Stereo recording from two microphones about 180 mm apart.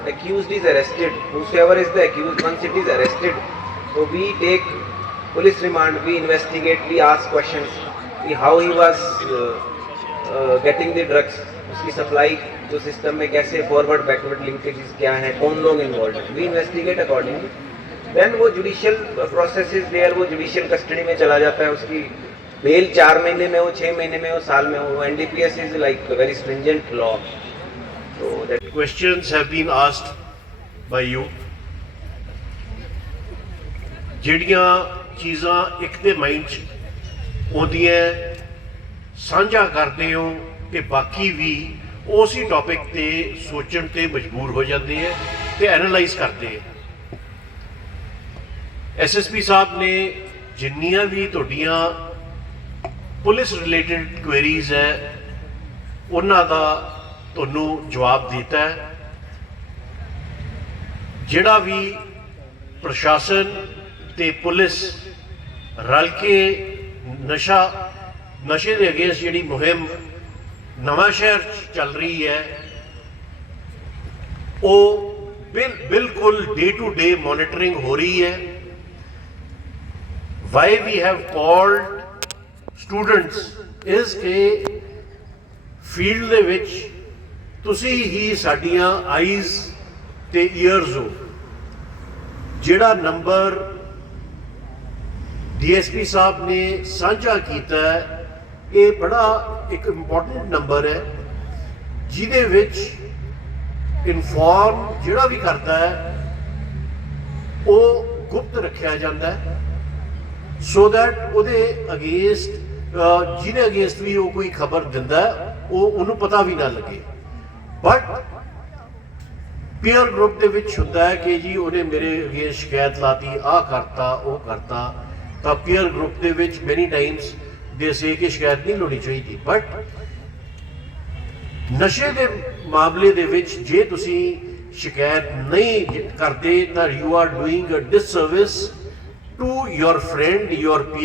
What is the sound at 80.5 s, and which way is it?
A man's voice, 10° left (ahead or behind).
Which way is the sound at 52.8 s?
5° left (ahead or behind).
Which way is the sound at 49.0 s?
10° left (ahead or behind).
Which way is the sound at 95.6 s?
15° left (ahead or behind).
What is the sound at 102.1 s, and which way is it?
A man's voice, 20° left (ahead or behind).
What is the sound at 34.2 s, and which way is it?
A man's voice, 5° left (ahead or behind).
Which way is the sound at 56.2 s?
10° left (ahead or behind).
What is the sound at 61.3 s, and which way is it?
A man's voice, 5° left (ahead or behind).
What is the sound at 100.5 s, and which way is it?
A man's voice, 20° left (ahead or behind).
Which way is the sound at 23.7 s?
5° right (ahead or behind).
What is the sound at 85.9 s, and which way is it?
A man's voice, 10° left (ahead or behind).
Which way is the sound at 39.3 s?
10° left (ahead or behind).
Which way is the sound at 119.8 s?
15° left (ahead or behind).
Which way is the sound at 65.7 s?
10° left (ahead or behind).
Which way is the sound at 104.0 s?
20° left (ahead or behind).